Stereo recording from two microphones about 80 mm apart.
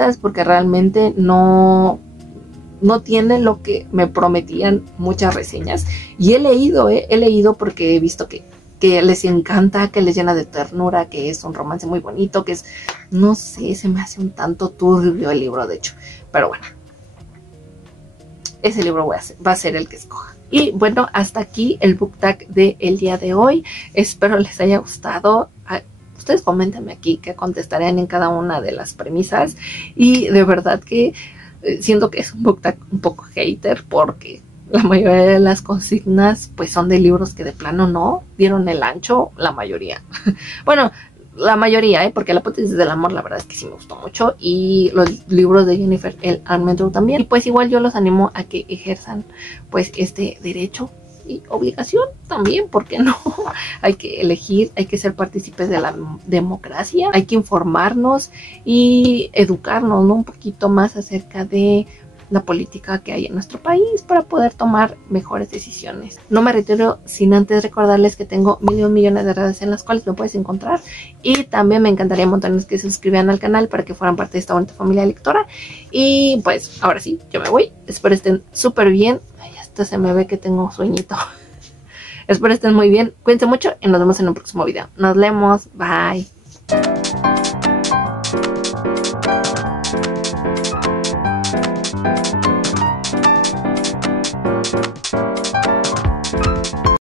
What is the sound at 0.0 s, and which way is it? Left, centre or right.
A woman's voice, right.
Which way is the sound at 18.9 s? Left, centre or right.
Right.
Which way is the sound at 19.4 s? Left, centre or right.
Right.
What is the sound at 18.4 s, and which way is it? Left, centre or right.
Music, right.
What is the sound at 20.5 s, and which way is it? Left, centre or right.
Speech, centre.